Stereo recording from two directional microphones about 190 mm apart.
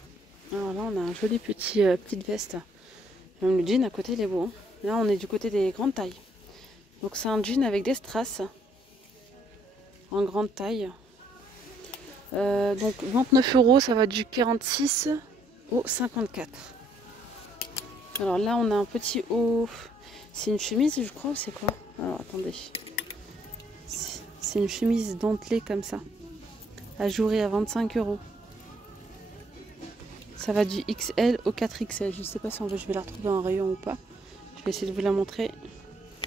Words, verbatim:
Alors là, on a un joli petit euh, petite veste. Même le jean à côté, il est beau. Hein. Là, on est du côté des grandes tailles. Donc c'est un jean avec des strass en grande taille. Euh, donc vingt-neuf euros, ça va du quarante-six au cinquante-quatre. Alors là, on a un petit haut. C'est une chemise, je crois, ou c'est quoi? Alors attendez. C'est une chemise dentelée comme ça. Ajourée à vingt-cinq euros. Ça va du X L au quatre X L. Je ne sais pas si on veut, je vais la retrouver en rayon ou pas. Je vais essayer de vous la montrer.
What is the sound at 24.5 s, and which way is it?
Speech, 5° right (ahead or behind).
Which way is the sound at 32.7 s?
10° right (ahead or behind).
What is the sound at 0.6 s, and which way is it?
Speech, 5° right (ahead or behind).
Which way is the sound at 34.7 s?
Centre (ahead or behind).